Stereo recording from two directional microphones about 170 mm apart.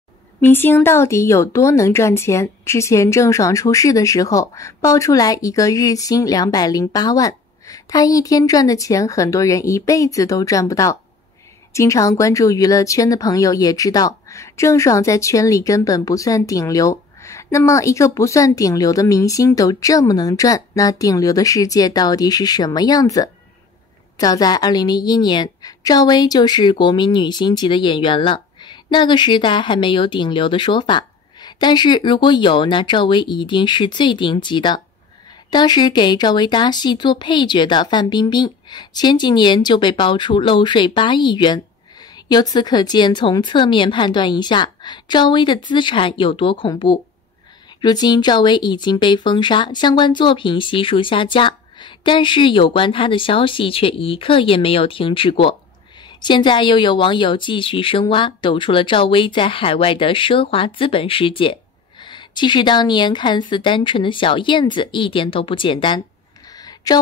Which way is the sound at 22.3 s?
20° left (ahead or behind).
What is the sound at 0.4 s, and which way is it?
Speech, 10° left (ahead or behind).